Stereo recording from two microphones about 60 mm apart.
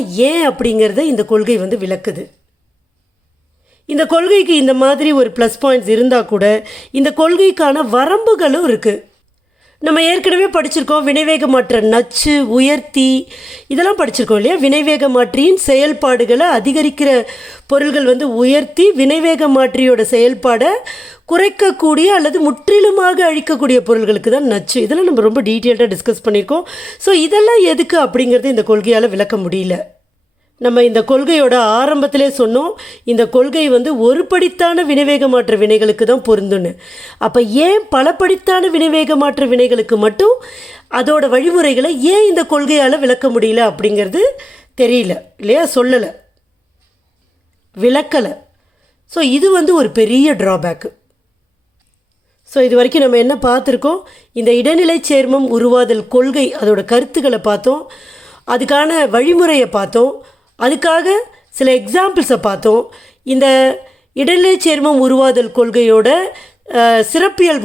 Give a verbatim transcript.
ஏன் அப்படிங்கிறத இந்த கொள்கை வந்து விளக்குது. இந்த கொள்கைக்கு இந்த மாதிரி ஒரு ப்ளஸ் பாயிண்ட்ஸ் இருந்தால் கூட இந்த கொள்கைக்கான வரம்புகளும் இருக்குது. நம்ம ஏற்கனவே படிச்சிருக்கோம், வினைவேகமாற்ற நச்சு, உயர்த்தி இதெல்லாம் படிச்சிருக்கோம் இல்லையா. வினைவேகமாற்றியின் செயல்பாடுகளை அதிகரிக்கிற பொருள்கள் வந்து உயர்த்தி வினைவேகமாற்றியோட செயல்பாடை குறைக்கக்கூடிய அல்லது முற்றிலுமாக அழிக்கக்கூடிய பொருள்களுக்கு தான் நச்சு. இதெல்லாம் நம்ம ரொம்ப டீட்டெயில்டாக டிஸ்கஸ் பண்ணியிருக்கோம். ஸோ இதெல்லாம் எதுக்கு அப்படிங்கிறது இந்த கொள்கையால் விளக்க முடியல. நம்ம இந்த கொள்கையோட ஆரம்பத்திலே சொன்னோம், இந்த கொள்கை வந்து ஒரு படித்தான வினைவேகமாற்ற வினைகளுக்கு தான் பொருந்துன்னு. அப்போ ஏன் பல படித்தான வினைவேகமாற்ற வினைகளுக்கு மட்டும் அதோட வழிமுறைகளை ஏன் இந்த கொள்கையால் விளக்க முடியல அப்படிங்கிறது தெரியல இல்லையா, சொல்லலை, விளக்கலை. ஸோ இது வந்து ஒரு பெரிய ட்ராபேக்கு. ஸோ இது வரைக்கும் நம்ம என்ன பார்த்துருக்கோம், இந்த இடைநிலை சேர்மம் உருவாதல் கொள்கை அதோட கருத்துக்களை பார்த்தோம், அதுக்கான வழிமுறையை பார்த்தோம், அதுக்காக சில எக்ஸாம்பிள்ஸை பார்த்தோம். இந்த இடைநிலை சேர்மம் உருவாதல் கொள்கையோட சிறப்பியல்பு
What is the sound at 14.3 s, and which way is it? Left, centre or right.
Speech, centre.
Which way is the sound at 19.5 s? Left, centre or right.
Centre.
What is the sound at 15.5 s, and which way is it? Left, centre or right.
A woman's voice, centre.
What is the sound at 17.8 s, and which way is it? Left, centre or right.
Speech, centre.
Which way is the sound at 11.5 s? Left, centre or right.
Centre.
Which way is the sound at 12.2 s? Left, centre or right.
Centre.